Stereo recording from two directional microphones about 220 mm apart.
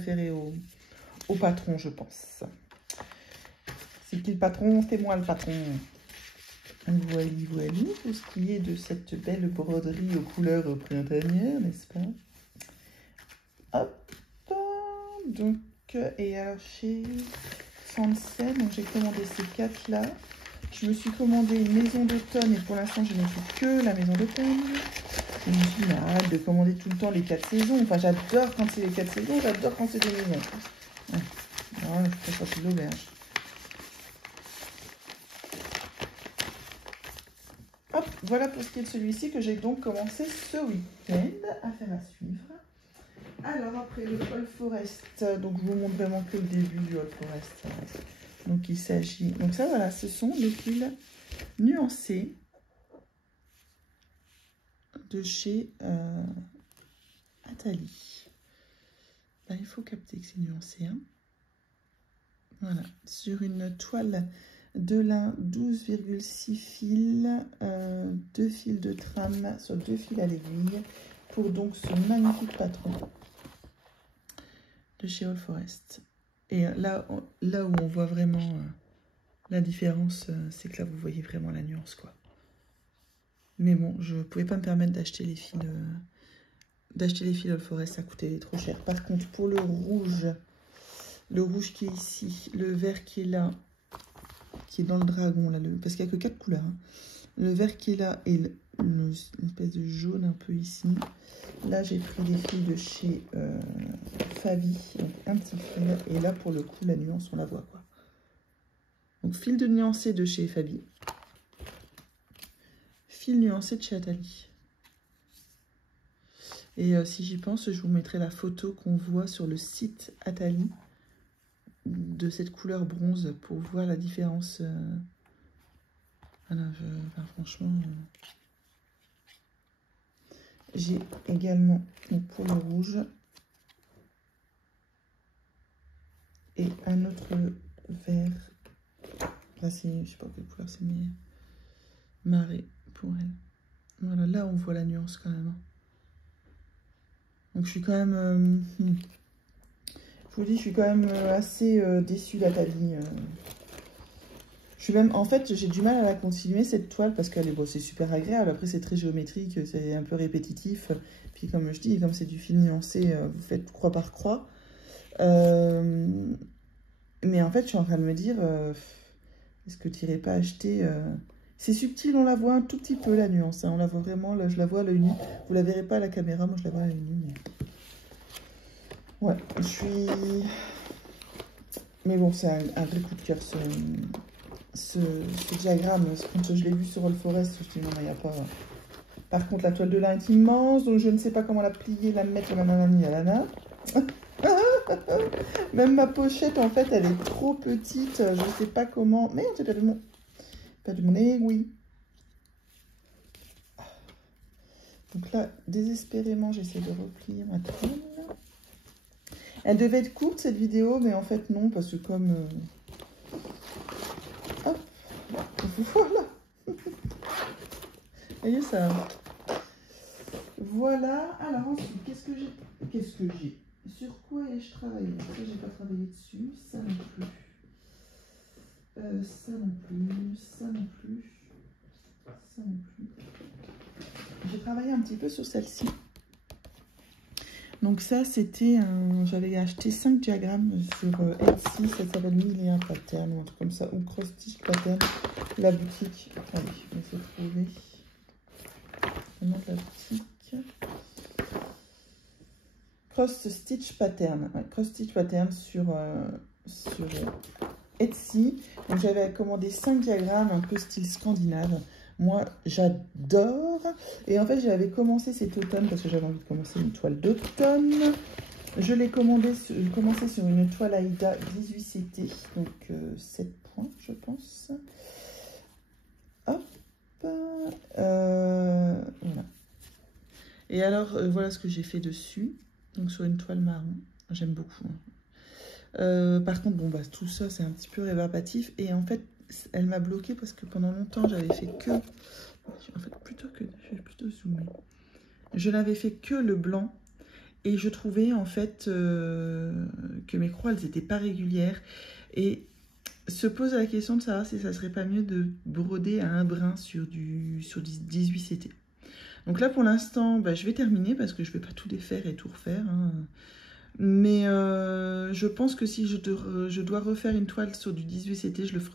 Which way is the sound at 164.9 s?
30° right (ahead or behind).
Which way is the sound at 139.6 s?
35° right (ahead or behind).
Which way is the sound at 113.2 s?
25° right (ahead or behind).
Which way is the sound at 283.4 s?
25° right (ahead or behind).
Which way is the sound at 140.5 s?
30° right (ahead or behind).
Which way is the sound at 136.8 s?
40° right (ahead or behind).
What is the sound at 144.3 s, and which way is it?
Speech, 20° right (ahead or behind).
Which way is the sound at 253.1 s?
40° right (ahead or behind).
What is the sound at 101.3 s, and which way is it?
Speech, 35° right (ahead or behind).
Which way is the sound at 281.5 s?
Centre (ahead or behind).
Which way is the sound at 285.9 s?
20° right (ahead or behind).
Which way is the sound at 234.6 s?
40° right (ahead or behind).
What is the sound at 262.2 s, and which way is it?
Speech, 25° right (ahead or behind).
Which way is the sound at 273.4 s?
40° right (ahead or behind).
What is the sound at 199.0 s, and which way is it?
Speech, 30° right (ahead or behind).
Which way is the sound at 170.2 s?
40° right (ahead or behind).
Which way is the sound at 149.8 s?
40° right (ahead or behind).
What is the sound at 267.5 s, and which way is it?
Speech, 45° right (ahead or behind).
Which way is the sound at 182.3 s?
35° right (ahead or behind).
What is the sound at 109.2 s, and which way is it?
Speech, 20° right (ahead or behind).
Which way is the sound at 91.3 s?
25° right (ahead or behind).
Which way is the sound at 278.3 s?
40° right (ahead or behind).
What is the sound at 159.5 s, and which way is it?
Speech, 40° right (ahead or behind).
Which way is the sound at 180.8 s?
Centre (ahead or behind).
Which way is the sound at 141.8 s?
25° right (ahead or behind).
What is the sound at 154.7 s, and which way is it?
Speech, 35° right (ahead or behind).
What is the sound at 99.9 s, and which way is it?
Speech, 30° right (ahead or behind).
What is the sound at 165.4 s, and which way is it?
Speech, 35° right (ahead or behind).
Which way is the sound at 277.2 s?
45° right (ahead or behind).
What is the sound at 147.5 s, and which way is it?
Speech, 20° right (ahead or behind).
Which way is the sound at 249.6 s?
40° right (ahead or behind).